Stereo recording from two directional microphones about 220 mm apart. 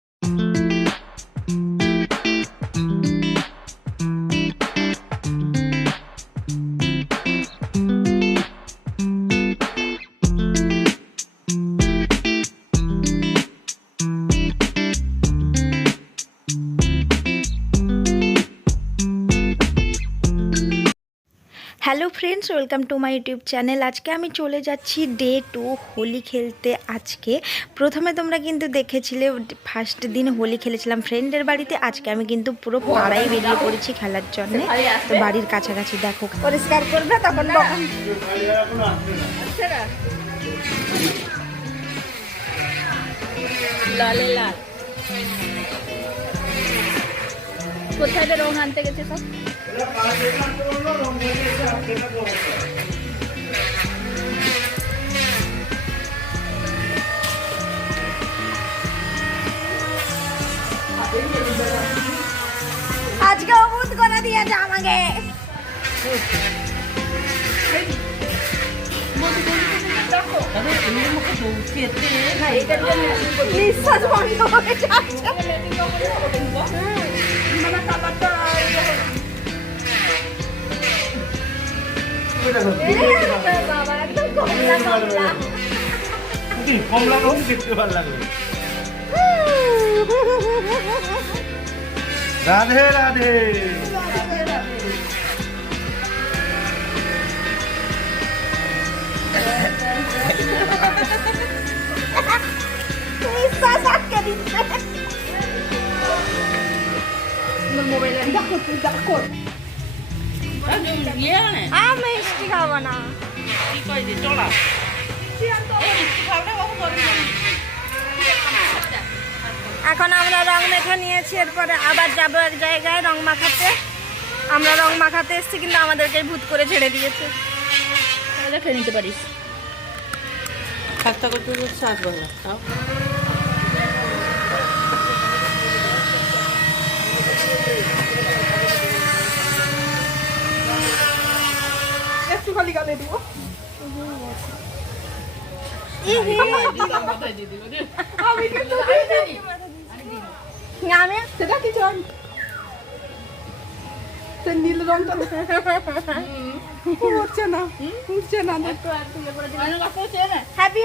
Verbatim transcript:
Hello friends welcome to my YouTube channel. आज के आमी चले जाच्छी डे टू होली खेलते। आज के प्रथमे तोमरा किन्तु देखेছিলে फार्स्ट दिन होली खेलेছিলাম फ्रेंडेर बाड़ीते। आज के आमी किन्तु पुरो पाड़ाय बेरिये पड़ेছি खेलार जन्य। तो बाड़ीर काछाकाछि देखो परिष्कार करबे तखन बकन लाले लाल কোথায় বে রং আনতে গেছে সব আজকে অবুত করে দিয়েছে আমাকে। নিঃশ্বাস বন্ধ হয়ে যাচ্ছে। রাধে রাধে নিঃশ্বাস আটকে দিচ্ছে। মোবাইলে দেখো তুই দেখো আমি মিষ্টি খাবো না। কি কই দি চলা এখন আমরা রং মেখে নিয়েছি, এরপরে আবার যাবো এক জায়গায় রং মাখাতে। আমরা রং মাখাতে এসেছি কিন্তু আমাদেরকে ভূত করে ছেড়ে দিয়েছে। খেয়ে নিতে পারিস খাস্তা করতে শ্বাস বলা তাও খালি গালে দিব সেটা কি চান নীল রংটা উঠছে না উঠছে না। হ্যাপি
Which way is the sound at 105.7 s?
Centre (ahead or behind).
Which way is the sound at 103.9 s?
Centre (ahead or behind).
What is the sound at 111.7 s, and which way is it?
A woman's voice, centre (ahead or behind).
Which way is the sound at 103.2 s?
5° left (ahead or behind).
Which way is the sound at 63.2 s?
Centre (ahead or behind).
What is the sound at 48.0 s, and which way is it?
Speech, 20° left (ahead or behind).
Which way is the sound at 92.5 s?
15° left (ahead or behind).